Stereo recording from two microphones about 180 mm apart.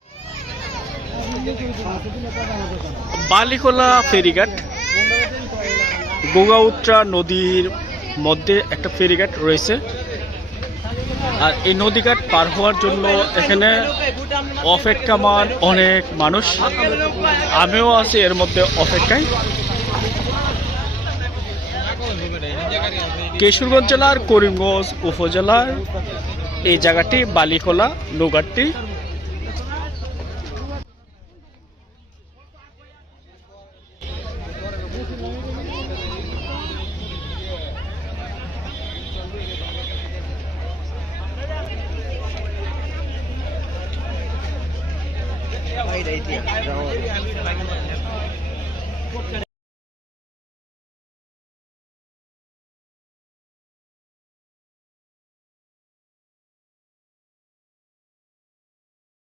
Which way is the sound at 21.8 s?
85° left.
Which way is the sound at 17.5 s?
5° left (ahead or behind).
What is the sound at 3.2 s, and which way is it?
Speech, centre (ahead or behind).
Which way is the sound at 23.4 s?
30° left (ahead or behind).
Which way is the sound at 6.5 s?
15° left (ahead or behind).